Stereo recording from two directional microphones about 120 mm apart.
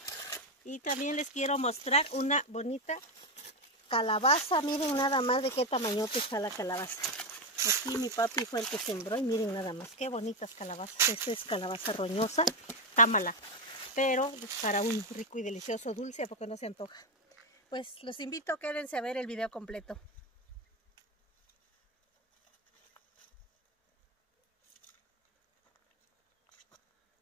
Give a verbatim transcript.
Y también les quiero mostrar una bonita calabaza. Miren nada más de qué tamañote está la calabaza. Aquí mi papi fue el que sembró y miren nada más. Qué bonitas calabazas. Esta es calabaza roñosa, támala. Pero para un rico y delicioso dulce, ¿a poco no se antoja? Pues los invito, quédense a ver el video completo.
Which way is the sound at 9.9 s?
65° left (ahead or behind).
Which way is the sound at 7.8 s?
30° left (ahead or behind).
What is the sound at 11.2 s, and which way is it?
Speech, 50° left (ahead or behind).